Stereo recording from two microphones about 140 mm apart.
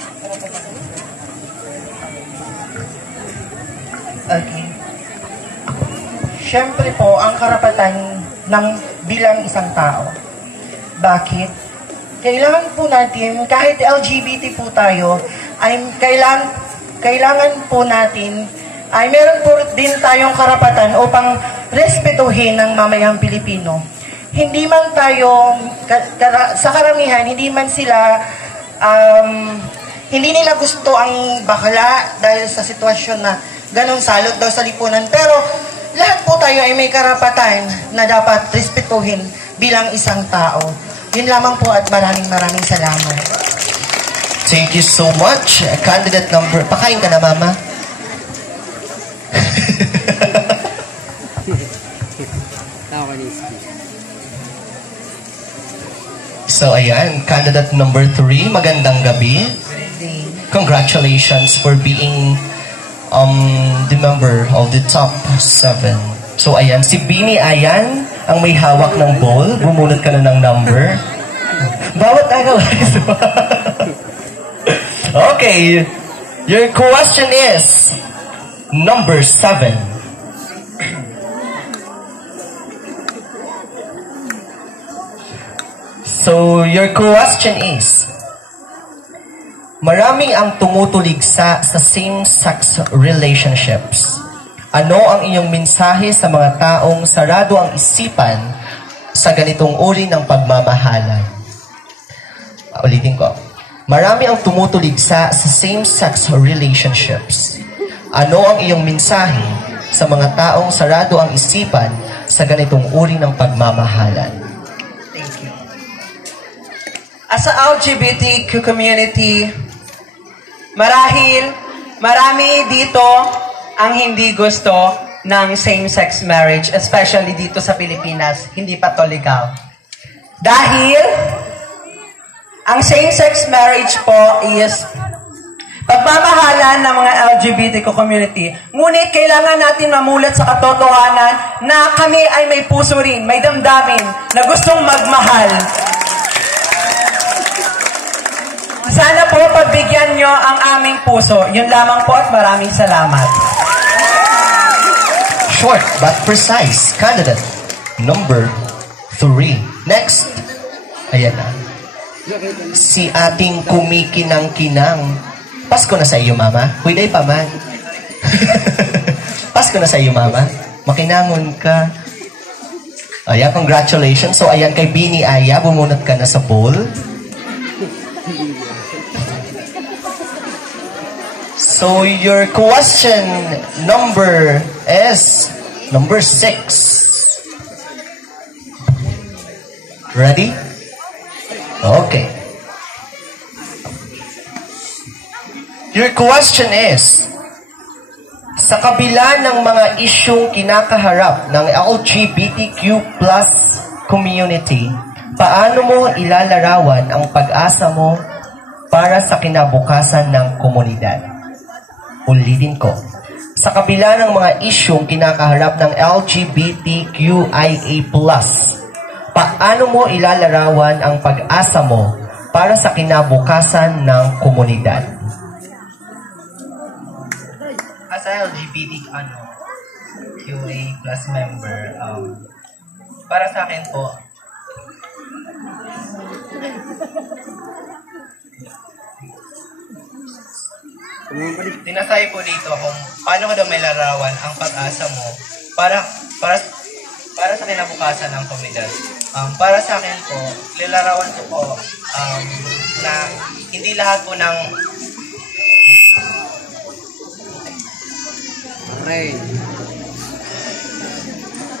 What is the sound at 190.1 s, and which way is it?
Speech, 20° right (ahead or behind).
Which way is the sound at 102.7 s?
15° right (ahead or behind).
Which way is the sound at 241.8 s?
15° right (ahead or behind).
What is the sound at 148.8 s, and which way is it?
A man's voice, 15° right (ahead or behind).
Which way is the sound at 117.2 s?
20° right (ahead or behind).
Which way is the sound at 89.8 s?
15° right (ahead or behind).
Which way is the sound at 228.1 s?
15° right (ahead or behind).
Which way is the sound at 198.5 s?
15° right (ahead or behind).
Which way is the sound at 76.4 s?
15° right (ahead or behind).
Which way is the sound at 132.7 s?
20° right (ahead or behind).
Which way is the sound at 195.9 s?
15° right (ahead or behind).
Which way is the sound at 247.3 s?
15° right (ahead or behind).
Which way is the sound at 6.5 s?
15° right (ahead or behind).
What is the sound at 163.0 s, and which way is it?
A man's voice, 20° right (ahead or behind).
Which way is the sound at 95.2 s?
15° right (ahead or behind).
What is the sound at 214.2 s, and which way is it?
A man's voice, 15° right (ahead or behind).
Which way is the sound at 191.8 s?
20° right (ahead or behind).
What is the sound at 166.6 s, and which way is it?
Speech, 15° right (ahead or behind).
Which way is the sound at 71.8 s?
15° right (ahead or behind).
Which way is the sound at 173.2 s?
15° right (ahead or behind).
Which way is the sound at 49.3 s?
15° right (ahead or behind).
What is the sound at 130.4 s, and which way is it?
A man's voice, 20° right (ahead or behind).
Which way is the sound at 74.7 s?
15° right (ahead or behind).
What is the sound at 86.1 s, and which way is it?
A woman's voice, 15° right (ahead or behind).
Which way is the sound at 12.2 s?
15° right (ahead or behind).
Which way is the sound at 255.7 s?
15° right (ahead or behind).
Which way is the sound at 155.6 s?
20° right (ahead or behind).